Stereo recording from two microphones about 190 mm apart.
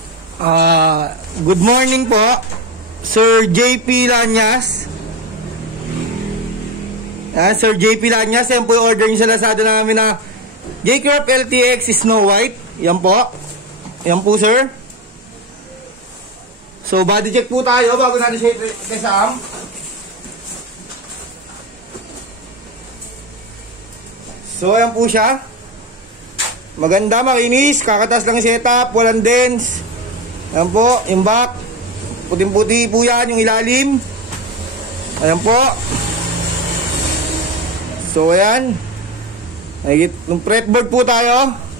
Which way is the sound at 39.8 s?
45° right (ahead or behind).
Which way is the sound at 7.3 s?
55° right (ahead or behind).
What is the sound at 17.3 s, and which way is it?
Speech, 40° right (ahead or behind).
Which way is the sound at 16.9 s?
55° right (ahead or behind).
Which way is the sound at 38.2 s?
45° right (ahead or behind).